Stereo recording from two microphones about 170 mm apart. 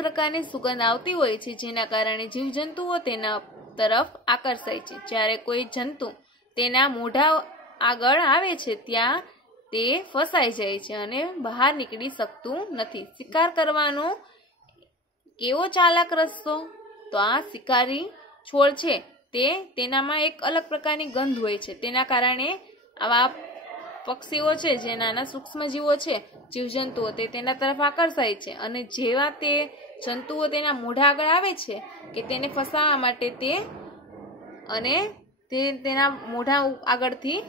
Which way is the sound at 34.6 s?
25° left (ahead or behind).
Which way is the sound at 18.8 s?
30° left (ahead or behind).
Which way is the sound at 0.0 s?
30° left (ahead or behind).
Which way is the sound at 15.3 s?
30° left (ahead or behind).